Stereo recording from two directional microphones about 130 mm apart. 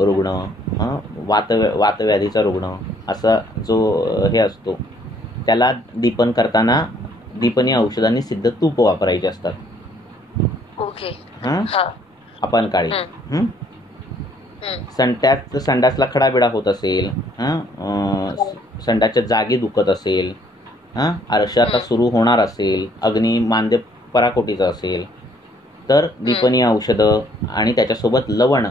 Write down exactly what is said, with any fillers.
रुग्ण, हां वात वातव्याधीचा रुग्ण असा जो हे असतो त्याला दीपन करताना दीपनी औषधांनी सिद्ध तूप वापरायचे असतात. ओके. हां आपण काळी हं संडास संडासला खडाबिडा होत असेल, हां संडासच्या जागी दुखत असेल, हां आरशा आता सुरू होणार असेल, अग्नी मांदे पराकोटीचा असेल तर दीपनी औषधं आणि त्याच्यासोबत लवण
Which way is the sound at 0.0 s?
30° left (ahead or behind).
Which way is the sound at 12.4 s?
30° left (ahead or behind).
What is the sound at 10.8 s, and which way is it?
Speech, 45° left (ahead or behind).